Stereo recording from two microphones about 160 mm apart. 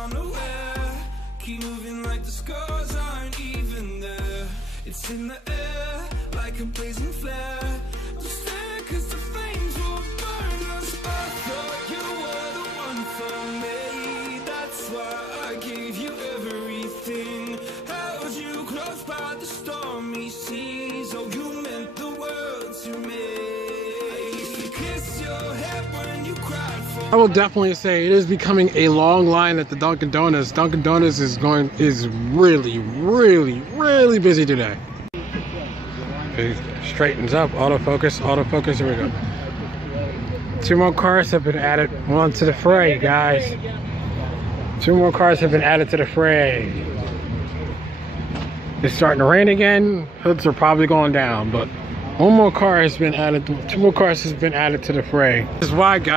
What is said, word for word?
unaware, keep moving like the scars aren't even there. It's in the air, like a blazing flare. Don't stare, cause the flames will burn us. I thought you were the one for me, that's why I gave you everything. Held you close by the stormy seas. Oh, you meant the world to me. I used to kiss your head when you cried for. I will definitely say it is becoming a long line at the Dunkin' Donuts. Dunkin' Donuts is going is really, really, really busy today. It straightens up. Autofocus, autofocus. Here we go. Two more cars have been added on to the fray, guys. Two more cars have been added to the fray. It's starting to rain again. Hoods are probably going down, but one more car has been added. Two more cars has been added to the fray. This is why, guys.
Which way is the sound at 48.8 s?
5° left (ahead or behind).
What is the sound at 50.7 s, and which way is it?
Speech, 10° left (ahead or behind).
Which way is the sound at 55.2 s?
10° left (ahead or behind).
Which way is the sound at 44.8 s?
30° right (ahead or behind).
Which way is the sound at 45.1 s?
15° right (ahead or behind).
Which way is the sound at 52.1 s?
5° right (ahead or behind).